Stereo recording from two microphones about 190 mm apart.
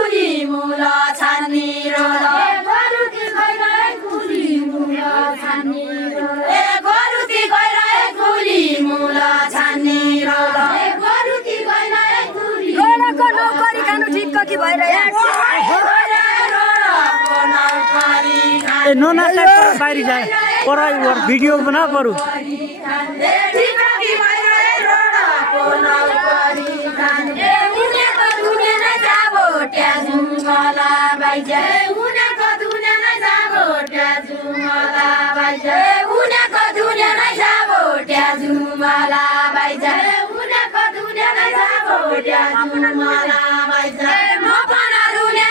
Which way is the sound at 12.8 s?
Centre (ahead or behind).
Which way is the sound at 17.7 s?
50° right (ahead or behind).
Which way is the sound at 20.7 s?
10° left (ahead or behind).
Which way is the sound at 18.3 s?
60° right (ahead or behind).